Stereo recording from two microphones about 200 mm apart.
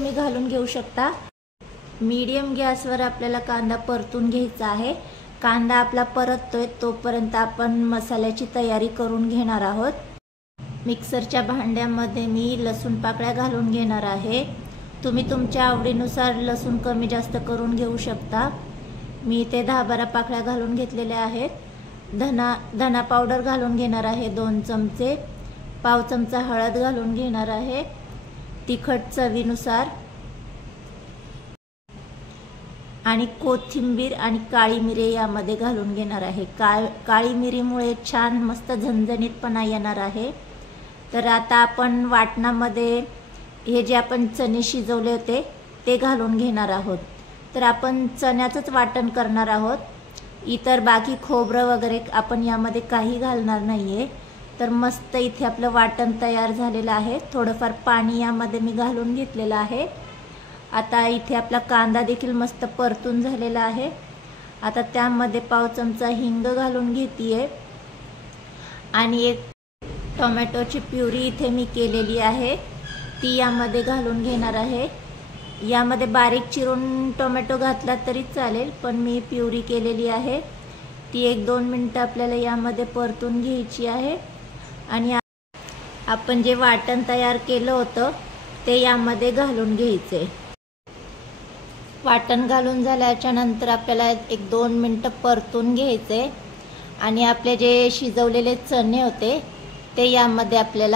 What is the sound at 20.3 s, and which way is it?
A woman's voice, 15° left (ahead or behind).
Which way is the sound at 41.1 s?
15° left (ahead or behind).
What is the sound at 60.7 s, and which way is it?
A woman's voice, 15° left (ahead or behind).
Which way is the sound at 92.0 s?
25° left (ahead or behind).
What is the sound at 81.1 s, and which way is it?
A woman's voice, 15° left (ahead or behind).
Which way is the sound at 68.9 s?
15° left (ahead or behind).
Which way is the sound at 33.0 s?
15° left (ahead or behind).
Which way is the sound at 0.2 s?
15° left (ahead or behind).